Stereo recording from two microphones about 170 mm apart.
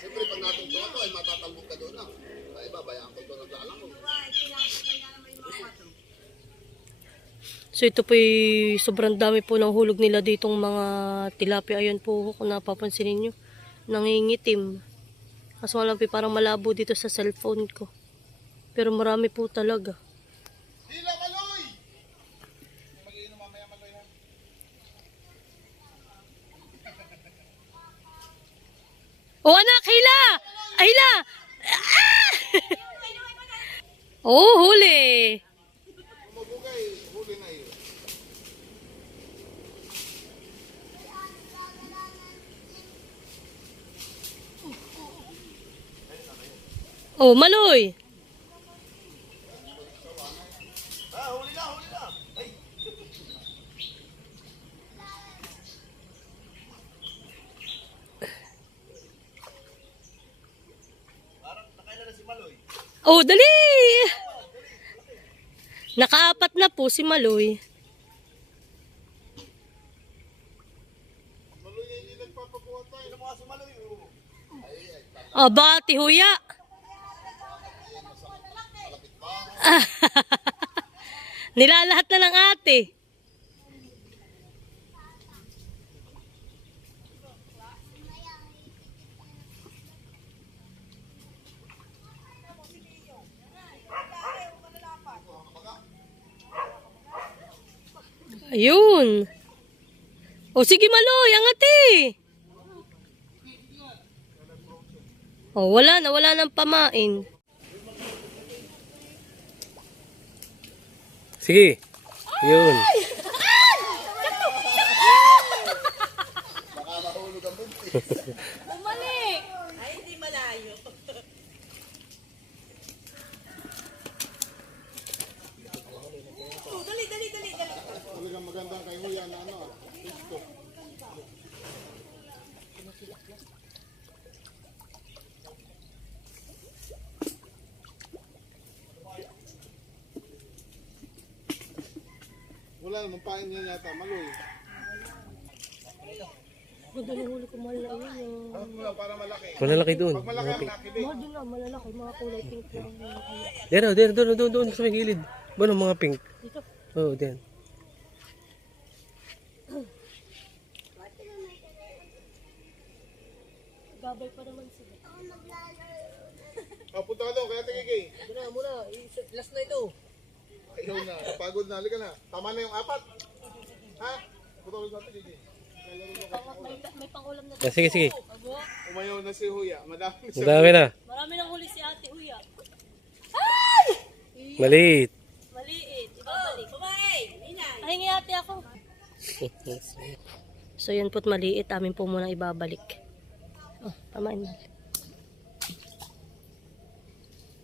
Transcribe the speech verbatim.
Siyempre, pag natutuwa ko, ay matatanggol ka doon lang. Ay, babayaan ko doon ang lalang mo. So ito po sobrang dami po ng hulog nila ditong mga tilapia. Ayan po kung napapansinin nyo. Nangingitim. Kaso lang po parang malabo dito sa cellphone ko. Pero marami po talaga. Hila Maloy! Mag-iinom mamaya Maloy ha. Oh anak! Hila! Hila! Ah! Oh huli! Oh, Maloy. Ah, huli na, huli na. Ay. Parang nakailan na si Maloy. Oh, dali. Nakaapat na po si Maloy. Maloy ay hindi nagpapabuhat tayo. Ano mga si Maloy? Oh, bati huya. Nilalahat na ng ate. Ayun. O sige Maloy, angati. O wala na, wala nang pamain. Sige. Yun. Baka mahulog ang buntis. Bumalik. Ay, hindi malayo. Oh, dali, dali, dali, dali. Talagang magandang kay Huya na ano. Ito. Wala naman pain niya yata, Maloy. Ganda ng huli ko, malaki yun. Wala, para malaki. Malalaki doon. Pag malaki ang nakibig. Mga doon na, malalaki. Mga kulay pink lang. Dito, dito, doon, doon, doon, sa may gilid. Ba ng mga pink? Dito? Oo, diyan. Gabay pa naman sila. Ah, punta ka doon, kaya tingigay. Muna, muna. Last na ito. Ayaw na, pagod na, halika na. Tama na yung apat. Ha? Putulog natin, Gigi. May pangulam na. Yeah, sige, sige. Umayaw na si Huya. Madami, Madami na. Marami nang huli si ate Huya. Ay! Maliit. Maliit. Ibabalik. Bumay! Ay, nga ate ako. So yan po't maliit. Amin po muna ibabalik. Oh, tamain na.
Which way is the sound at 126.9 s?
45° right (ahead or behind).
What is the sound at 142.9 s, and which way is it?
A man's voice, 25° right (ahead or behind).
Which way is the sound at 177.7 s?
25° right (ahead or behind).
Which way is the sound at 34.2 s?
25° right (ahead or behind).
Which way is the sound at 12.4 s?
5° right (ahead or behind).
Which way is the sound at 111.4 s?
10° right (ahead or behind).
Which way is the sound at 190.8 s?
5° right (ahead or behind).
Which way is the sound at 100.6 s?
30° right (ahead or behind).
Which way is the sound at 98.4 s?
25° right (ahead or behind).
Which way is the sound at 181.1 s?
15° left (ahead or behind).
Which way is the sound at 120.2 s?
30° right (ahead or behind).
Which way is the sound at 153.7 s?
20° right (ahead or behind).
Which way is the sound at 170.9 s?
30° right (ahead or behind).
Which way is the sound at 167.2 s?
25° right (ahead or behind).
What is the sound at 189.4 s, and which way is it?
Speech, 30° right (ahead or behind).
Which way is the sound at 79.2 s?
20° right (ahead or behind).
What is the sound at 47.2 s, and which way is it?
A woman's voice, 30° right (ahead or behind).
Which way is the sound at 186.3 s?
30° right (ahead or behind).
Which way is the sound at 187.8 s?
Centre (ahead or behind).